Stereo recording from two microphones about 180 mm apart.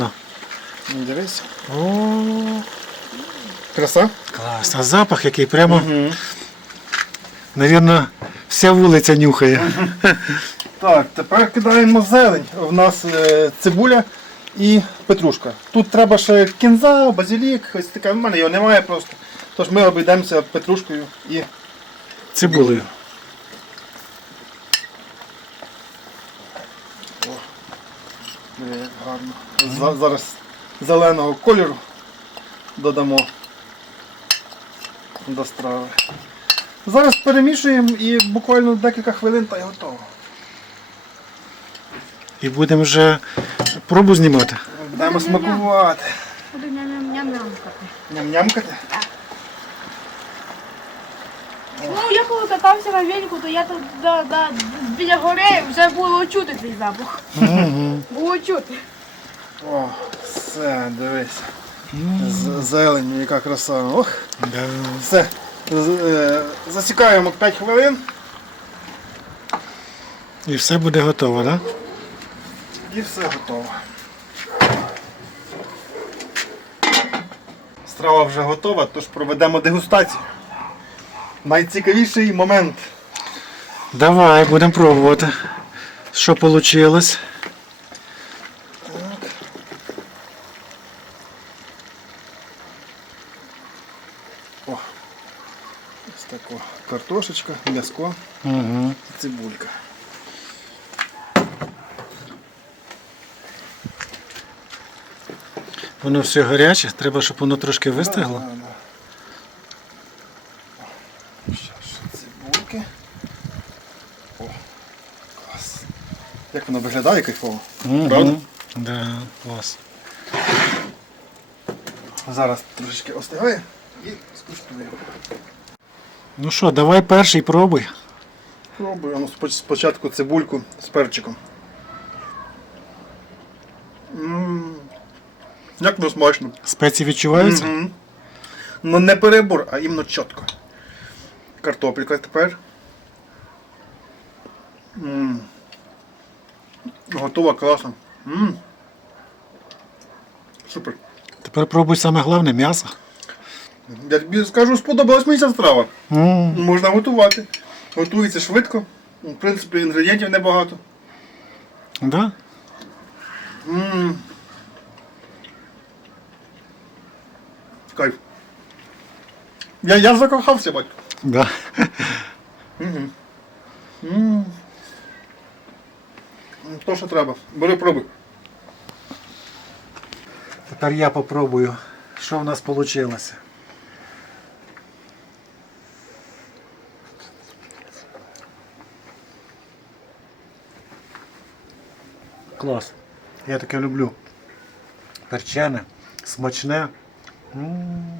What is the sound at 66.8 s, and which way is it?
Speech, 25° right (ahead or behind).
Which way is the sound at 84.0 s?
Centre (ahead or behind).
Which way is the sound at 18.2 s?
15° right (ahead or behind).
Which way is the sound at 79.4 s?
15° left (ahead or behind).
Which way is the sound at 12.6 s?
30° right (ahead or behind).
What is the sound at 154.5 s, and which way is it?
Speech, centre (ahead or behind).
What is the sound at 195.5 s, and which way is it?
Speech, 5° right (ahead or behind).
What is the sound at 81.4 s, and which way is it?
Speech, centre (ahead or behind).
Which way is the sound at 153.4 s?
Centre (ahead or behind).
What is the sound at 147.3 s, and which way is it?
Speech, 10° right (ahead or behind).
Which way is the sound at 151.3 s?
Centre (ahead or behind).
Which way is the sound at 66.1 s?
25° right (ahead or behind).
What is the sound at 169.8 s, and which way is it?
Speech, 10° right (ahead or behind).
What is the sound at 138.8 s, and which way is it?
Speech, 10° right (ahead or behind).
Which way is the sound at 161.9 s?
Centre (ahead or behind).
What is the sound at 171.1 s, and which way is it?
Speech, centre (ahead or behind).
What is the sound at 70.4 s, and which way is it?
Speech, centre (ahead or behind).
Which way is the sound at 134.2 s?
10° right (ahead or behind).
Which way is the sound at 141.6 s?
10° right (ahead or behind).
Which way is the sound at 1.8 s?
Centre (ahead or behind).